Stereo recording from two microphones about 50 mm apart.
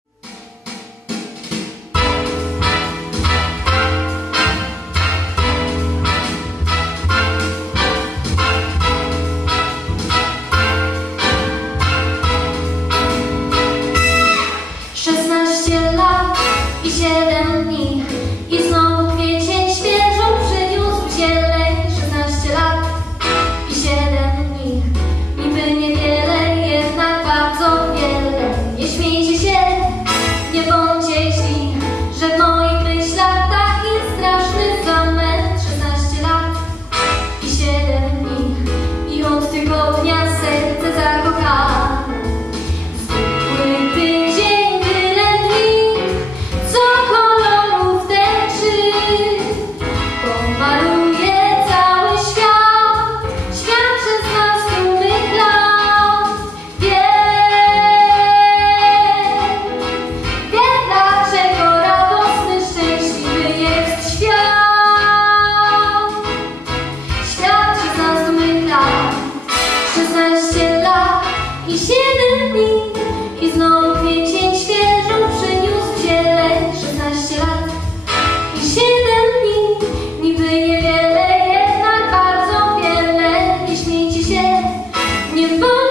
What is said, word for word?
szesnaście lat i siedem dni i znowu kwiecień świeżą przyniósł zieleń. szesnaście lat i siedem dni, niby niewiele, jednak bardzo wiele. Nie śmiejcie się, nie bądźcie źli, że w moich myślach taki straszny zamęt. szesnaście lat i siedem dni i od tygodnia serce zakochane. szesnaście lat i siedem dni i znowu kwiecień świeżą przyniósł zieleń. szesnaście lat i siedem dni, niby niewiele, jednak bardzo wiele. Nie śmiejcie się, nie bądźcie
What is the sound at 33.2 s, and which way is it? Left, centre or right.
Music, centre.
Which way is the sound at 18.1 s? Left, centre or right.
Centre.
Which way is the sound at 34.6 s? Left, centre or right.
Centre.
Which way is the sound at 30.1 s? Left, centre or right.
Centre.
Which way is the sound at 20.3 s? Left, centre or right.
Left.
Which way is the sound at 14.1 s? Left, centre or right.
Centre.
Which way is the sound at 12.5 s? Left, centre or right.
Centre.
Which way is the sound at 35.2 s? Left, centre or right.
Centre.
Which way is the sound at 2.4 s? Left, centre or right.
Centre.